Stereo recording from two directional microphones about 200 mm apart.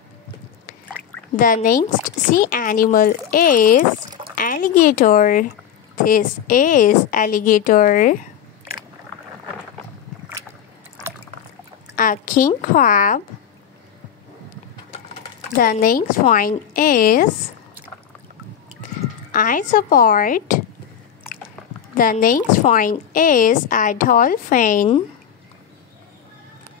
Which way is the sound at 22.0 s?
45° left (ahead or behind).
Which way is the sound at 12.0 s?
40° left (ahead or behind).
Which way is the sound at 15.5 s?
45° left (ahead or behind).